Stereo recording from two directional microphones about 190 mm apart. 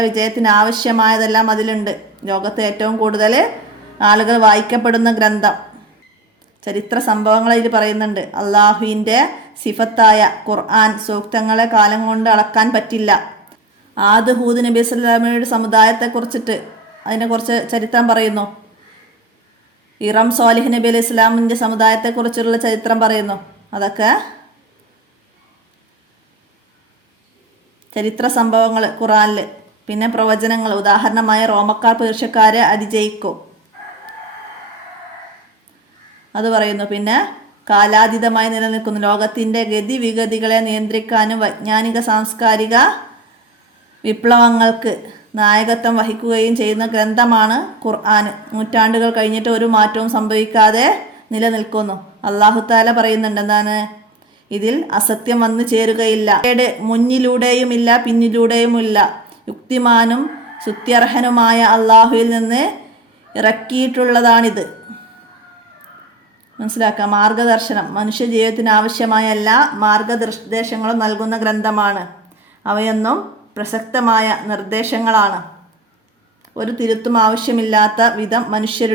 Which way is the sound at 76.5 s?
20° right (ahead or behind).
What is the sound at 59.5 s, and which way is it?
A woman's voice, 30° right (ahead or behind).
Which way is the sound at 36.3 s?
25° right (ahead or behind).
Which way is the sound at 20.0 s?
25° right (ahead or behind).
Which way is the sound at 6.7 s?
25° right (ahead or behind).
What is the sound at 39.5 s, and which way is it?
Speech, 25° right (ahead or behind).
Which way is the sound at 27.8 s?
30° right (ahead or behind).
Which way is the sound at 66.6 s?
25° right (ahead or behind).